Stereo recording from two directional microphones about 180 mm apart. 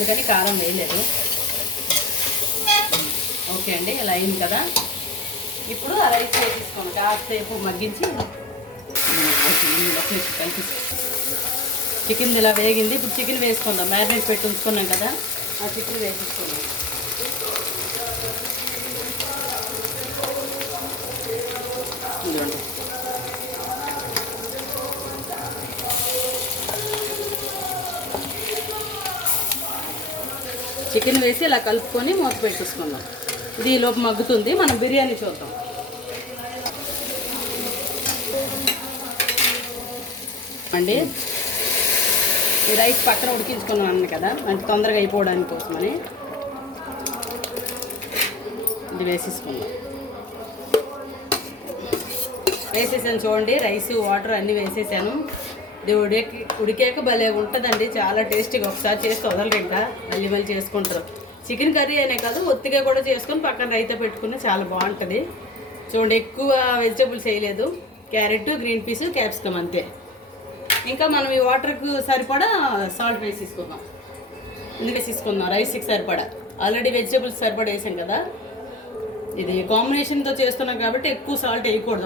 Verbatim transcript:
అందుకని కారం వేయలేదు. ఓకే అండి, ఇలా అయింది కదా. ఇప్పుడు ఆ రైస్ వేసేసుకోండి, కాసేపు మగ్గించి కలిపి. చికెన్ ఇలా వేగింది, ఇప్పుడు చికెన్ వేసుకుందాం. మ్యారినేట్ పెట్టి ఉంచుకున్నాం కదా, ఆ చికెన్ వేసేసుకుందాం. ఇదిగోండి, చికెన్ వేసి ఇలా కలుపుకొని మూత పెట్టేసుకుందాం. ఇది లోపు మగ్గుతుంది, మనం బిర్యానీ చూద్దాం. అండి ఈ రైస్ పక్కన ఉడికించుకున్నాం అన్న కదా, అంటే తొందరగా అయిపోవడానికి కోసమని ఇది వేసేసుకుందాం. వేసేసాను చూడండి, రైస్ వాటర్ అన్నీ వేసేసాను. ఇది ఉడికి ఉడికాక భలే ఉంటుందండి, చాలా టేస్టీగా. ఒకసారి చేసి వదలరు, ఇంకా మళ్ళీ మళ్ళీ చేసుకుంటారు. చికెన్ కర్రీ అయినా కాదు, ఒత్తిగా కూడా చేసుకొని పక్కన రైతా పెట్టుకుని చాలా బాగుంటుంది. చూడండి, ఎక్కువ వెజిటేబుల్స్ వేయలేదు, క్యారెట్, గ్రీన్ పీస్, క్యాప్సికమ్ అంతే. ఇంకా మనం ఈ వాటర్కు సరిపడా సాల్ట్ వేసేసుకుందాం. ఇందుకు వేసేసుకుందాం రైస్కి సరిపడా. ఆల్రెడీ వెజిటేబుల్స్ సరిపడా వేసాం కదా, ఇది కాంబినేషన్తో చేస్తున్నాం కాబట్టి ఎక్కువ సాల్ట్ వేయకూడదు.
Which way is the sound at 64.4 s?
45° left (ahead or behind).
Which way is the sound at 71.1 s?
50° left (ahead or behind).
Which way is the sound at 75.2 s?
40° left (ahead or behind).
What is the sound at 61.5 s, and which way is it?
A woman's voice, 45° left (ahead or behind).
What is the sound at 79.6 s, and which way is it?
A woman's voice, 40° left (ahead or behind).